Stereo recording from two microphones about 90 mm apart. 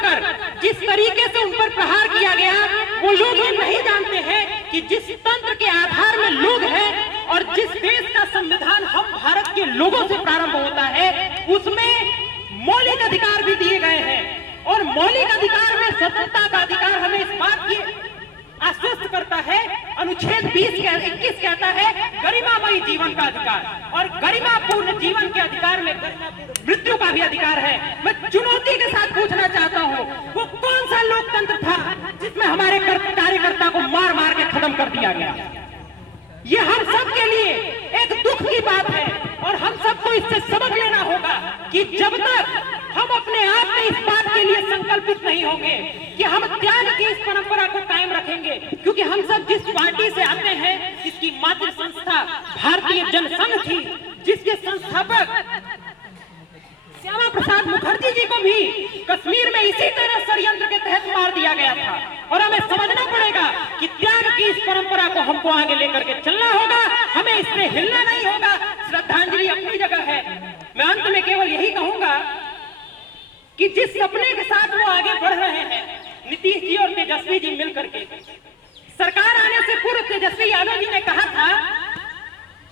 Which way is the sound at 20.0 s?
20° left (ahead or behind).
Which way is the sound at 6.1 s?
5° left (ahead or behind).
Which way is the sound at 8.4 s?
30° left (ahead or behind).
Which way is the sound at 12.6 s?
25° left (ahead or behind).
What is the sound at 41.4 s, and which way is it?
Speech, 25° left (ahead or behind).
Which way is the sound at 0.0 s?
5° left (ahead or behind).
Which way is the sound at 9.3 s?
30° left (ahead or behind).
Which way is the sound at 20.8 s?
25° left (ahead or behind).